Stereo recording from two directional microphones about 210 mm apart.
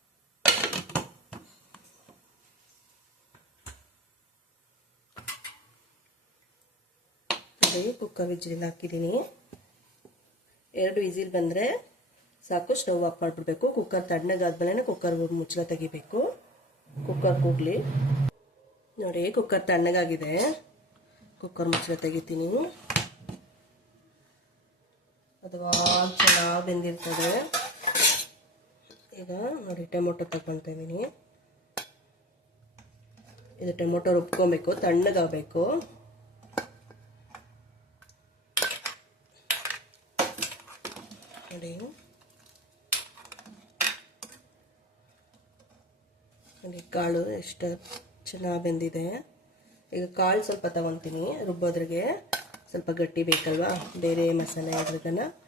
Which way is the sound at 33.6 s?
40° left (ahead or behind).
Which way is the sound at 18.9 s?
45° left (ahead or behind).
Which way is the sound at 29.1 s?
40° left (ahead or behind).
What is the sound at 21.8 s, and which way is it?
Speech, 55° left (ahead or behind).